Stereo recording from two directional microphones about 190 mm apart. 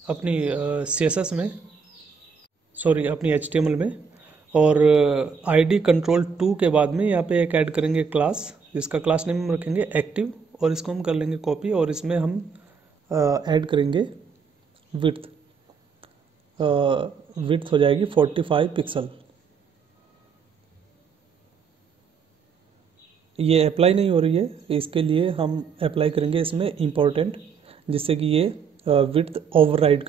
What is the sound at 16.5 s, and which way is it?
Speech, 25° right (ahead or behind).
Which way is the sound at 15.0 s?
30° right (ahead or behind).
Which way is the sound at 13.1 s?
15° right (ahead or behind).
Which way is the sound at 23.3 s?
30° right (ahead or behind).